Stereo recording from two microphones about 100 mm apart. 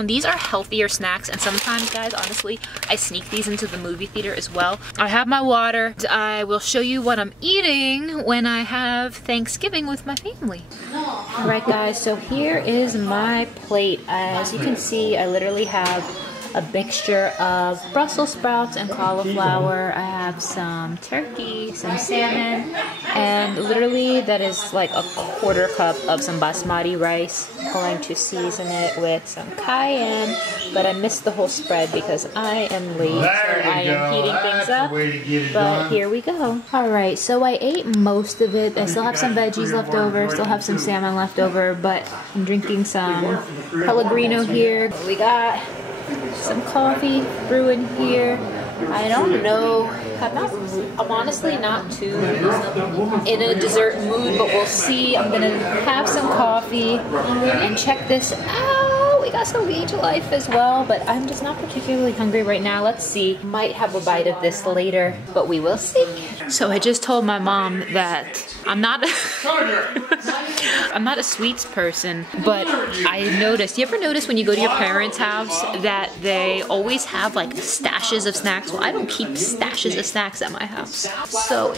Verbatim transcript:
These are healthier snacks, and sometimes, guys, honestly, I sneak these into the movie theater as well. I have my water. I will show you what I'm eating when I have Thanksgiving with my family. Alright guys, so here is my plate. As you can see, I literally have a mixture of Brussels sprouts and cauliflower. I have some turkey, some salmon, and literally that is like a quarter cup of some basmati rice. I'm going to season it with some cayenne, but I missed the whole spread because I am late, so I am heating things up, but here we go. Alright, so I ate most of it. I still have some veggies left over, still have some salmon left over, but I'm drinking some Pellegrino here. We got some coffee brewing here. I don't know. I'm not. I'm honestly not too in a dessert mood, but we'll see. I'm gonna have some coffee and check this out. We got some Beach Life as well, but I'm just not particularly hungry right now. Let's see. Might have a bite of this later, but we will see. So I just told my mom that I'm not. I'm not a sweets person, but I noticed, you ever notice when you go to your parents' house that they always have like stashes of snacks? Well, I don't keep stashes of snacks at my house. So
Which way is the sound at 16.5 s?
30° left (ahead or behind).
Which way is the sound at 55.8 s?
15° left (ahead or behind).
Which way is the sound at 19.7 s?
35° left (ahead or behind).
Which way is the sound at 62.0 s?
10° left (ahead or behind).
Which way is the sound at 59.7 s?
5° left (ahead or behind).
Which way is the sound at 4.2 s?
5° left (ahead or behind).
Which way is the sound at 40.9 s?
25° left (ahead or behind).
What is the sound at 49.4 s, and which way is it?
A woman's voice, 5° left (ahead or behind).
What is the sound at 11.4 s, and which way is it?
A woman's voice, 25° left (ahead or behind).